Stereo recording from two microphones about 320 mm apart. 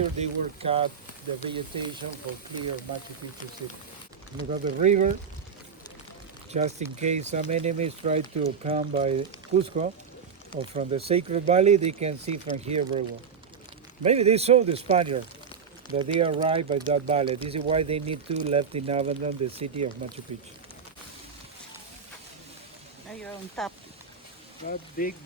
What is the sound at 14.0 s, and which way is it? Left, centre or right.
Speech, centre.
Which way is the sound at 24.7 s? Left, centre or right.
Left.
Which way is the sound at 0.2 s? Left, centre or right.
Centre.